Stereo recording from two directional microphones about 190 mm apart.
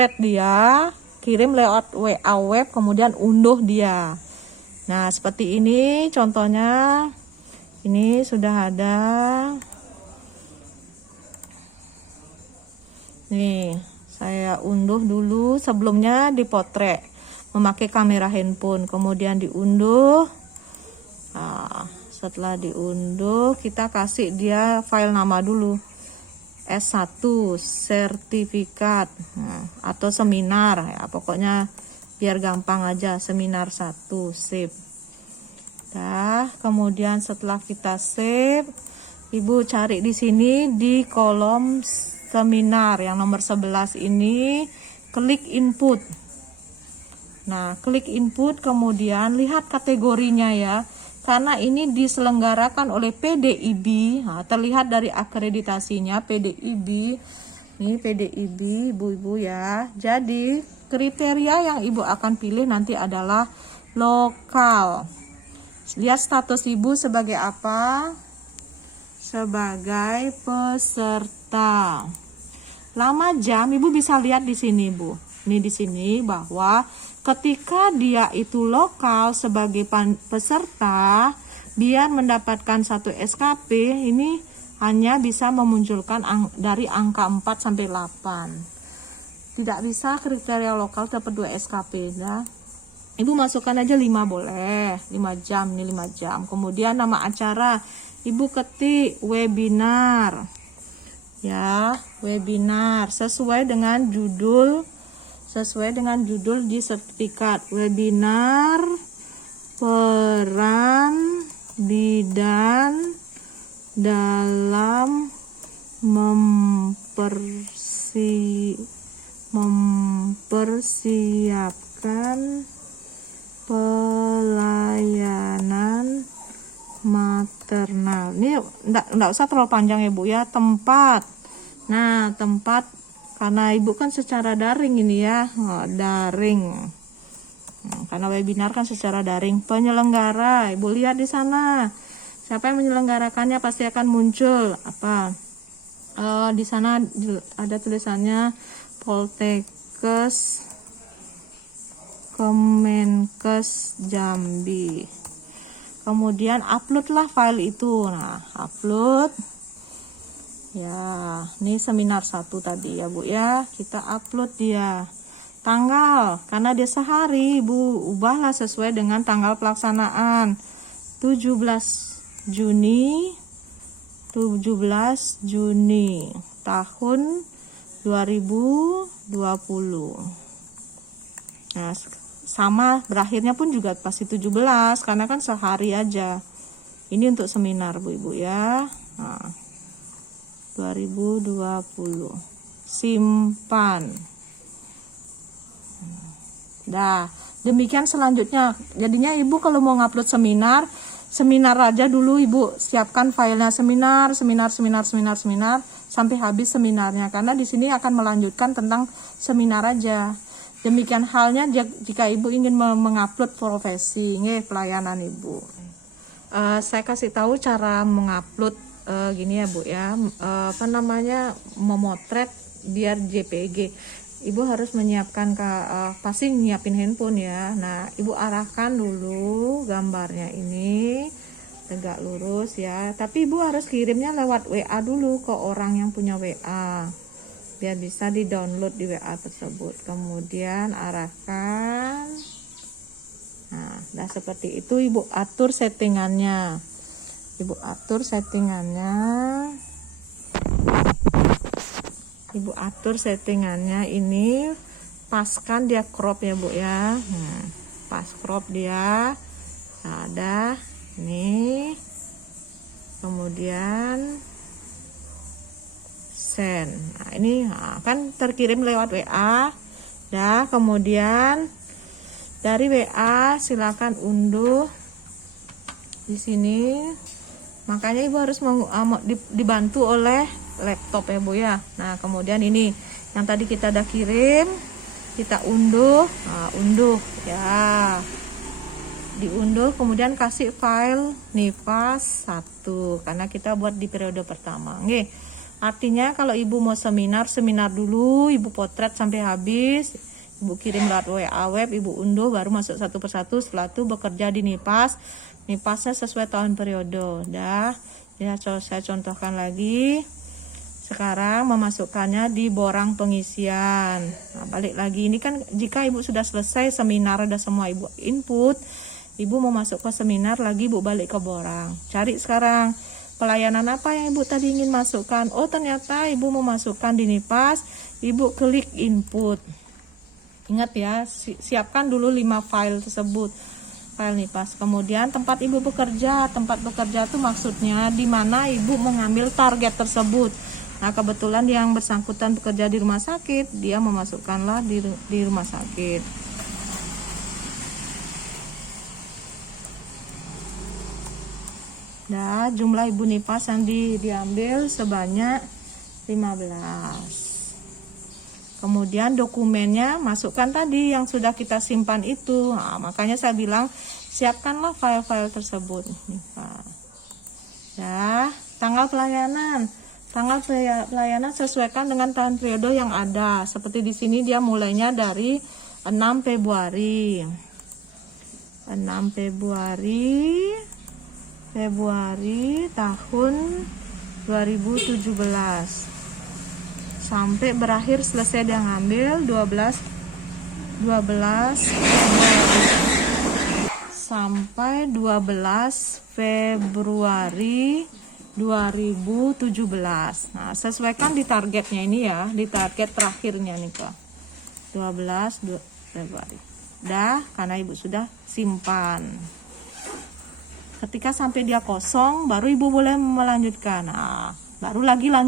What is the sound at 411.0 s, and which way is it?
A woman's voice, 40° right (ahead or behind).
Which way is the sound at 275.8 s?
50° right (ahead or behind).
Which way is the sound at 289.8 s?
45° right (ahead or behind).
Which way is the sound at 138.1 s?
35° right (ahead or behind).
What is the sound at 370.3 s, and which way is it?
Speech, 35° right (ahead or behind).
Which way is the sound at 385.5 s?
45° right (ahead or behind).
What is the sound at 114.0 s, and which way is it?
Speech, 40° right (ahead or behind).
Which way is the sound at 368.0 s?
40° right (ahead or behind).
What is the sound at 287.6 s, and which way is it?
Speech, 40° right (ahead or behind).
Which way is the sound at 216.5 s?
55° right (ahead or behind).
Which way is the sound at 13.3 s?
35° right (ahead or behind).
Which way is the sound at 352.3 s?
40° right (ahead or behind).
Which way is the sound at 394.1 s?
35° right (ahead or behind).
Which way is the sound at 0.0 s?
35° right (ahead or behind).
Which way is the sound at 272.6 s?
35° right (ahead or behind).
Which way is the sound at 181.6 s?
35° right (ahead or behind).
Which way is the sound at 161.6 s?
30° right (ahead or behind).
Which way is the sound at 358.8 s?
35° right (ahead or behind).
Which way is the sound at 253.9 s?
45° right (ahead or behind).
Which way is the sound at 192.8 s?
35° right (ahead or behind).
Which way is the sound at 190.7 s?
30° right (ahead or behind).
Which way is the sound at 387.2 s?
45° right (ahead or behind).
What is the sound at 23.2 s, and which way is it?
A woman's voice, 35° right (ahead or behind).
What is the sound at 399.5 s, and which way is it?
A woman's voice, 40° right (ahead or behind).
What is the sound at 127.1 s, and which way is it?
Speech, 45° right (ahead or behind).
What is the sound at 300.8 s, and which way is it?
Speech, 40° right (ahead or behind).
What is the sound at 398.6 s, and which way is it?
Speech, 25° right (ahead or behind).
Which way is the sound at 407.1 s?
40° right (ahead or behind).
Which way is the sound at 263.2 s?
45° right (ahead or behind).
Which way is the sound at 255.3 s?
45° right (ahead or behind).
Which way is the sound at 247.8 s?
20° right (ahead or behind).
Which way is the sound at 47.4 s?
35° right (ahead or behind).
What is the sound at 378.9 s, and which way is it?
Speech, 40° right (ahead or behind).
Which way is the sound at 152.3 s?
40° right (ahead or behind).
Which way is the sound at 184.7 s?
35° right (ahead or behind).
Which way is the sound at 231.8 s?
45° right (ahead or behind).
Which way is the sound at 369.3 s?
50° right (ahead or behind).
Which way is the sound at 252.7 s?
35° right (ahead or behind).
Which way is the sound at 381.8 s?
35° right (ahead or behind).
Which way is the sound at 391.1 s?
45° right (ahead or behind).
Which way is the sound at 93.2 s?
40° right (ahead or behind).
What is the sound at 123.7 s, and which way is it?
Speech, 45° right (ahead or behind).